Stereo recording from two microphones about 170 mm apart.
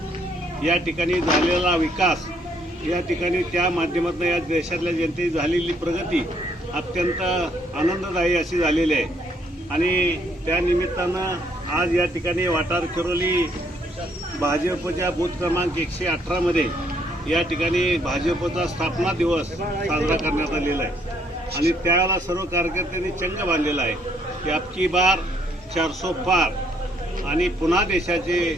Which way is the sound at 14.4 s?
15° right (ahead or behind).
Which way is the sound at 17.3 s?
Centre (ahead or behind).